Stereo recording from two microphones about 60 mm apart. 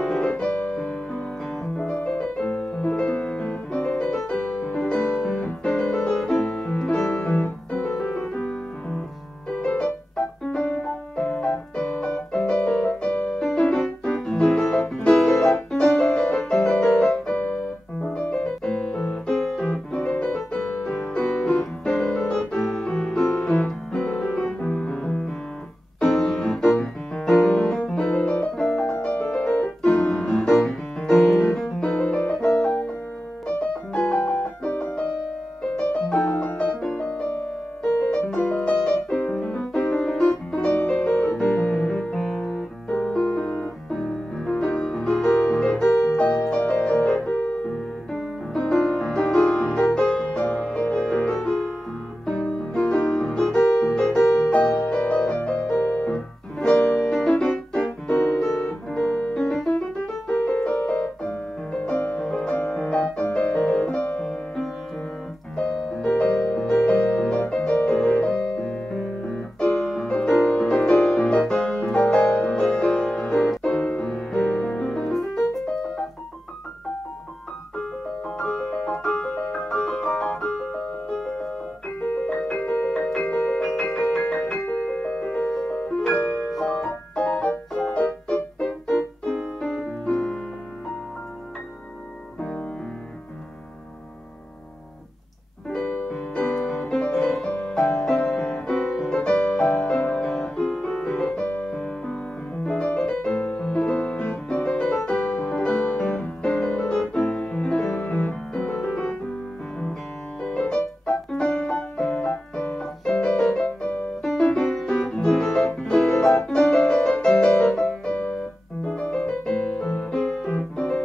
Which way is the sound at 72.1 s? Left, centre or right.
Centre.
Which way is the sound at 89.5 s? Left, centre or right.
Centre.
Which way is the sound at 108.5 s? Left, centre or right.
Centre.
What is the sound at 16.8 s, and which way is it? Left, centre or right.
Music, centre.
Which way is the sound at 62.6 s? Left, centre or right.
Left.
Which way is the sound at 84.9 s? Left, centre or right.
Centre.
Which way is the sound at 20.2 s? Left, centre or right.
Centre.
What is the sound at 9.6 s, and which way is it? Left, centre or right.
Music, centre.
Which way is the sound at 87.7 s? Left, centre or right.
Centre.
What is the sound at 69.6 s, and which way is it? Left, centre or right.
Piano, centre.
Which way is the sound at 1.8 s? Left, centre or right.
Centre.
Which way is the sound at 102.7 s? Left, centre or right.
Centre.